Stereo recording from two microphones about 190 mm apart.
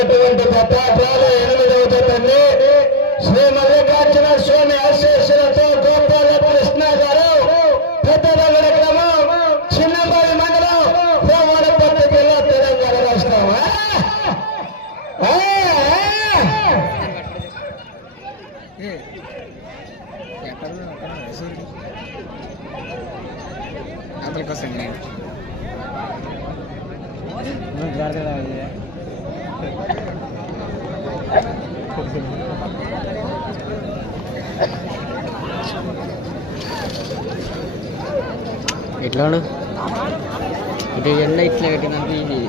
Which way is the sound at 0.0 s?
60° left (ahead or behind).